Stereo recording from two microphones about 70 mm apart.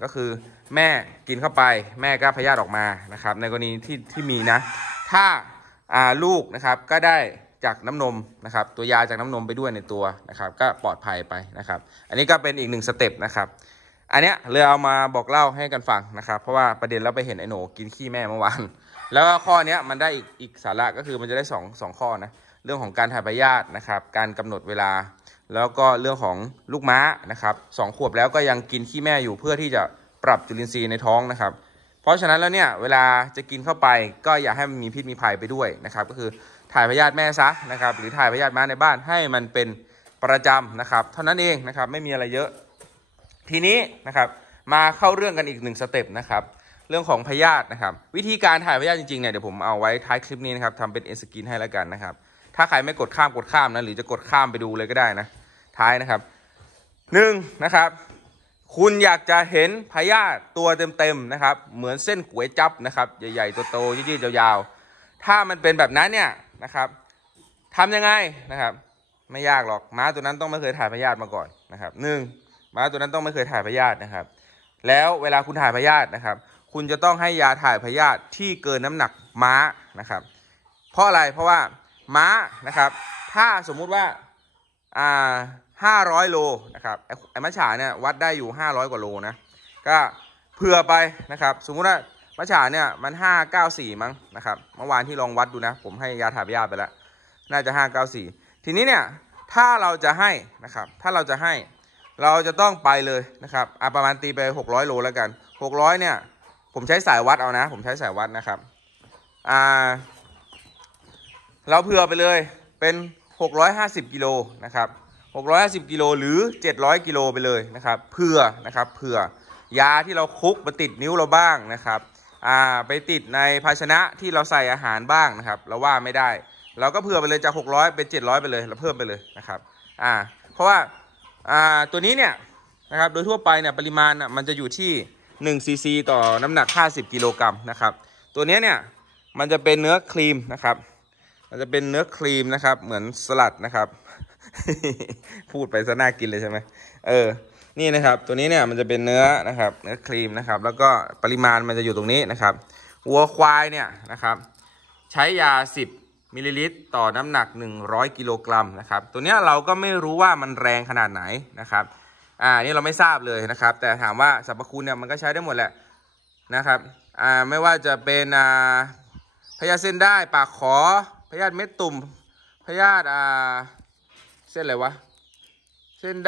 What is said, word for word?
ก็คือแม่กินเข้าไปแม่ก็พยาธิออกมานะครับในกรณีที่ที่มีนะถ้าอ่าลูกนะครับก็ได้จากน้ำนมนะครับตัวยาจากน้ำนมไปด้วยในตัวนะครับก็ปลอดภัยไปนะครับอันนี้ก็เป็นอีกหนึ่งสเต็ปนะครับอันเนี้ยเลยเอามาบอกเล่าให้กันฟังนะครับเพราะว่าประเด็นเราไปเห็นไอ้หนูกินขี้แม่เมื่อวานแล้วข้อเนี้ยมันได้อีกอีกสาระก็คือมันจะได้สองสองข้อนะเรื่องของการถ่ายพยาธินะครับการกำหนดเวลาแล้วก็เรื่องของลูกม้านะครับสองขวบแล้วก็ยังกินขี้แม่อยู่เพื่อที่จะปรับจุลินทรีย์ในท้องนะครับเพราะฉะนั้นแล้วเนี่ยเวลาจะกินเข้าไปก็อย่าให้มันมีพิษมีภัยไปด้วยนะครับก็คือถ่ายพยาธิแม่ซะนะครับหรือถ่ายพยาธิม้าในบ้านให้มันเป็นประจำนะครับเท่านั้นเองนะครับไม่มีอะไรเยอะทีนี้นะครับมาเข้าเรื่องกันอีกหนึ่งสเต็ปนะครับเรื่องของพยาธินะครับวิธีการถ่ายพยาธิจริงๆเนี่ยเดี๋ยวผมเอาไว้ท้ายคลิปนี้นะครับทำเป็นเอ็นสกรีนให้แล้วกันนะครับถ้าใครไม่กดข้ามกดข้ามนะหรือจะกดข้ามไปดูเลยก็ได้นะท้ายนะครับหนึ่งนะครับคุณอยากจะเห็นพยาธิตัวเต็มๆนะครับเหมือนเส้นก๋วยจั๊บนะครับใหญ่ๆโตๆยืดๆยาวๆถ้ามันเป็นแบบนั้นเนี่ยนะครับทำยังไงนะครับไม่ยากหรอกม้าตัวนั้นต้องไม่เคยถ่ายพยาธิมาก่อนนะครับหนึ่งม้าตัวนั้นต้องไม่เคยถ่ายพยาธินะครับแล้วเวลาคุณถ่ายพยาธินะครับคุณจะต้องให้ยาถ่ายพยาธิที่เกินน้ำหนักม้านะครับเพราะอะไรเพราะว่าม้านะครับถ้าสมมุติว่าอ่าห้าร้อยโลนะครับไอ้มัจฉาเนี่ยวัดได้อยู่ห้าร้อยกว่าโลนะก็เผื่อไปนะครับสมมุติว่ามัจฉาเนี่ยมันห้าเก้าสี่มั้งนะครับเมื่อวานที่ลองวัดดูนะผมให้ยาถ่ายพยาธิไปแล้วน่าจะห้าเก้าสี่ทีนี้เนี่ยถ้าเราจะให้นะครับถ้าเราจะให้เราจะต้องไปเลยนะครับอ่ะประมาณตีไปหกร้อยโลแล้วกันหกร้อยเนี่ยผมใช้สายวัดเอานะผมใช้สายวัดนะครับอ่าเราเผื่อไปเลยเป็นหกร้อยห้าสิบกิโลนะครับหกร้อยห้าสิบกิโลหรือเจ็ดร้อยกิโลไปเลยนะครับเผื่อนะครับเผื่อยาที่เราคลุกมาติดนิ้วเราบ้างนะครับอ่าไปติดในภาชนะที่เราใส่อาหารบ้างนะครับเราว่าไม่ได้เราก็เผื่อไปเลยจากหกร้อยเป็นเจ็ดร้อยไปเลยเราเพิ่มไปเลยนะครับอ่าเพราะว่าอ่าตัวนี้เนี่ยนะครับโดยทั่วไปเนี่ยปริมาณอ่ะมันจะอยู่ที่หนึ่งซีซีต่อน้ำหนักห้าสิบกิโลกรัมนะครับตัวนี้เนี่ยมันจะเป็นเนื้อครีมนะครับมันจะเป็นเนื้อครีมนะครับเหมือนสลัดนะครับ พูดไปซะน่ากินเลยใช่ไหมเออนี่นะครับตัวนี้เนี่ยมันจะเป็นเนื้อนะครับเนื้อครีมนะครับแล้วก็ปริมาณมันจะอยู่ตรงนี้นะครับวัวควายเนี่ยนะครับใช้ยาสิบมิลลิลิตรต่อน้ำหนักหนึ่งร้อยกิโลกรัมนะครับตัวนี้เราก็ไม่รู้ว่ามันแรงขนาดไหนนะครับอ่านี่เราไม่ทราบเลยนะครับแต่ถามว่าสรรพคุณเนี่ยมันก็ใช้ได้หมดแหละนะครับอ่าไม่ว่าจะเป็นอ่าพยาธิเส้นได้ปากขอพยาธิเม็ดตุ่มพยาธิอ่าเส้นอะไรวะเส้น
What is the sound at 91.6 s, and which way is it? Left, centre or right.
A man's voice, right.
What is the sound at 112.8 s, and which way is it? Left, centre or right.
A man's voice, right.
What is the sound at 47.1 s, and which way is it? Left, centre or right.
A man's voice, right.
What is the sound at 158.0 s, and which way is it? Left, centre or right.
A man's voice, right.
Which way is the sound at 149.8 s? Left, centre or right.
Right.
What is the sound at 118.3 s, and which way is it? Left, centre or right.
A man's voice, right.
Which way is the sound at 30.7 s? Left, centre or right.
Right.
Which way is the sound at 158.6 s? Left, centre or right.
Centre.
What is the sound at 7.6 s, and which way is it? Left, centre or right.
Speech, right.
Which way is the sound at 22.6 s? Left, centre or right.
Right.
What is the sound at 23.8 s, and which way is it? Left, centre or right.
Speech, right.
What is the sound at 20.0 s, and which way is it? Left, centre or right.
A man's voice, right.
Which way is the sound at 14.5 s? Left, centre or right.
Centre.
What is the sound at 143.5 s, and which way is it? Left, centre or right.
Speech, right.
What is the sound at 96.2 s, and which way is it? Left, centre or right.
Speech, right.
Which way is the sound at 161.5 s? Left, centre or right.
Right.